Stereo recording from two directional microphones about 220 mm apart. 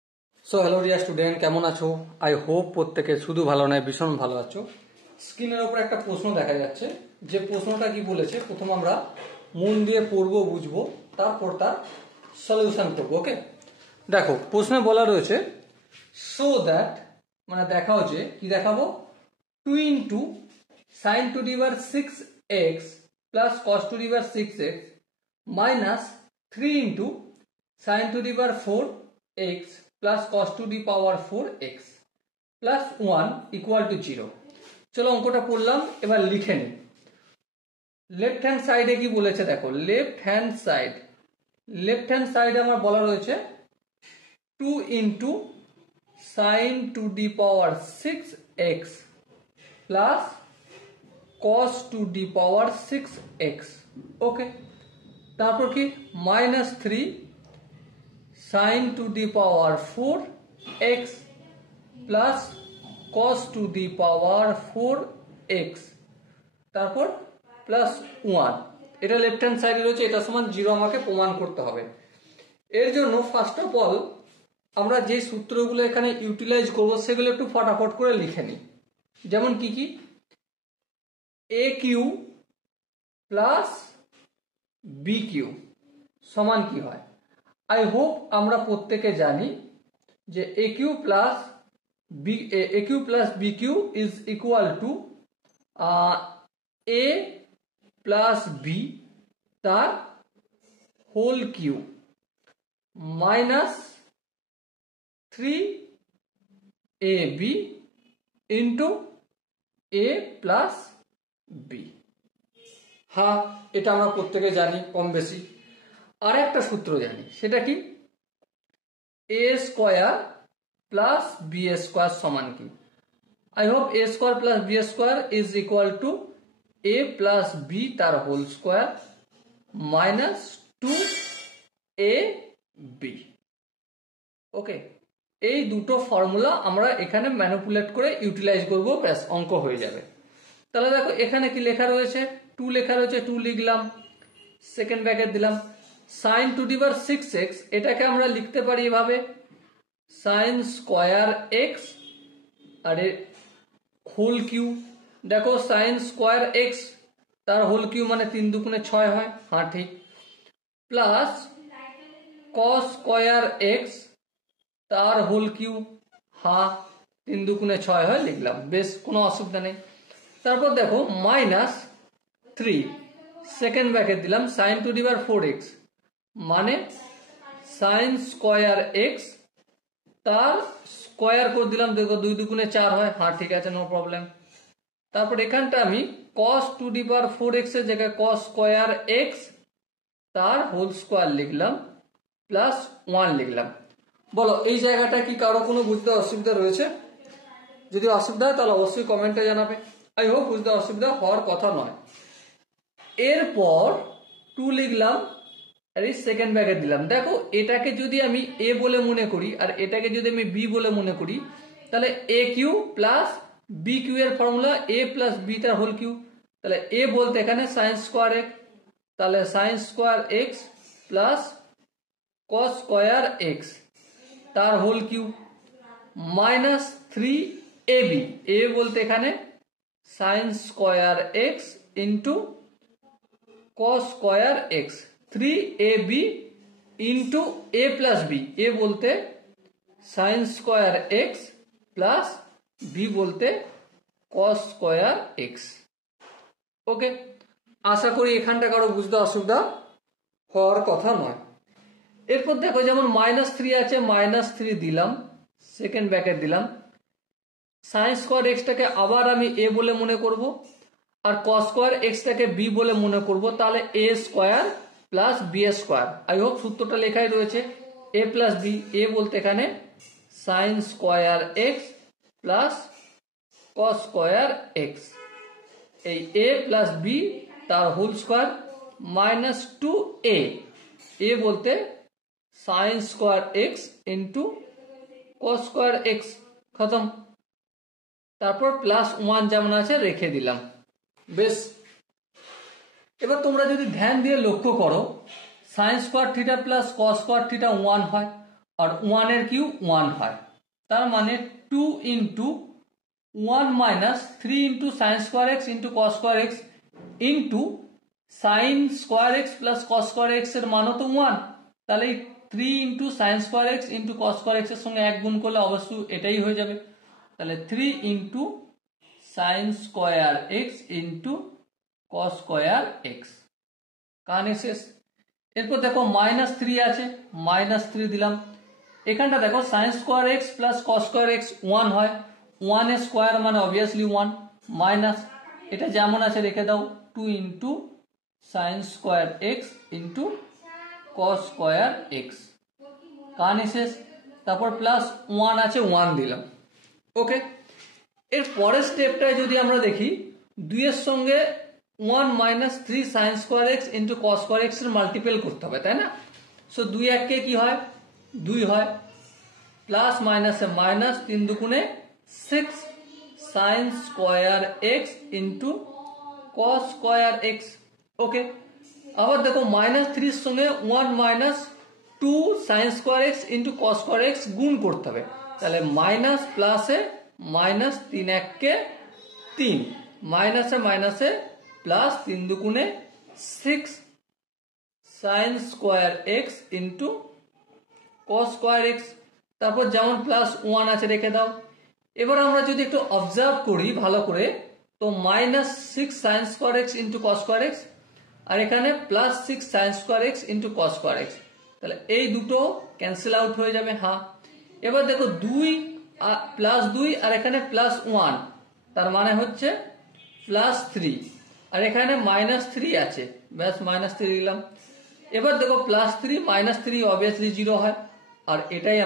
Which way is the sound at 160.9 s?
40° right (ahead or behind).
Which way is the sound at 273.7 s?
35° right (ahead or behind).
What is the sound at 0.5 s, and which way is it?
A man's voice, 30° right (ahead or behind).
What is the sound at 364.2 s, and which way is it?
Speech, 40° right (ahead or behind).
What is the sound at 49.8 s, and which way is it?
Speech, 45° right (ahead or behind).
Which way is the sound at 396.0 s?
40° right (ahead or behind).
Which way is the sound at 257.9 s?
35° right (ahead or behind).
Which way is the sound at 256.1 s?
35° right (ahead or behind).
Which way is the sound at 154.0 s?
45° right (ahead or behind).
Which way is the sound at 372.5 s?
35° right (ahead or behind).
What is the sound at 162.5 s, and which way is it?
Speech, 40° right (ahead or behind).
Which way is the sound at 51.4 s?
45° right (ahead or behind).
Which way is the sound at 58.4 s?
45° right (ahead or behind).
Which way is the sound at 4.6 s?
35° right (ahead or behind).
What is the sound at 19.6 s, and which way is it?
Speech, 50° right (ahead or behind).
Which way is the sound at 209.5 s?
40° right (ahead or behind).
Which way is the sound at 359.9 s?
40° right (ahead or behind).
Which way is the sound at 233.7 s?
40° right (ahead or behind).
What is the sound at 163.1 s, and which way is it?
Speech, 40° right (ahead or behind).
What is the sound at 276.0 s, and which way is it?
Speech, 35° right (ahead or behind).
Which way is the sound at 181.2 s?
40° right (ahead or behind).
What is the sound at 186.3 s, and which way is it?
A woman's voice, 40° right (ahead or behind).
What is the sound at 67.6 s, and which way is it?
A man's voice, 45° right (ahead or behind).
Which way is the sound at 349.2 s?
40° right (ahead or behind).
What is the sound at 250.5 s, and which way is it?
A man's voice, 30° right (ahead or behind).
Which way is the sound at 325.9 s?
35° right (ahead or behind).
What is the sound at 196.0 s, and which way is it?
A woman's voice, 40° right (ahead or behind).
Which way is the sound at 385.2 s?
35° right (ahead or behind).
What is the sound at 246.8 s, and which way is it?
A woman's voice, 35° right (ahead or behind).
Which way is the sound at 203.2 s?
40° right (ahead or behind).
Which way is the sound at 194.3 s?
25° right (ahead or behind).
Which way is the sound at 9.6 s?
25° right (ahead or behind).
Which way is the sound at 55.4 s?
45° right (ahead or behind).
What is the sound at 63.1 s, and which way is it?
Speech, 45° right (ahead or behind).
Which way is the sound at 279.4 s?
35° right (ahead or behind).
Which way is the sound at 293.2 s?
40° right (ahead or behind).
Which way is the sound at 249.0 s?
20° right (ahead or behind).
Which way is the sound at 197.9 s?
15° right (ahead or behind).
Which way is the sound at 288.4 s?
35° right (ahead or behind).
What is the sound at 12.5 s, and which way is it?
Speech, 40° right (ahead or behind).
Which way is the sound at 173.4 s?
40° right (ahead or behind).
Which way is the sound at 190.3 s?
40° right (ahead or behind).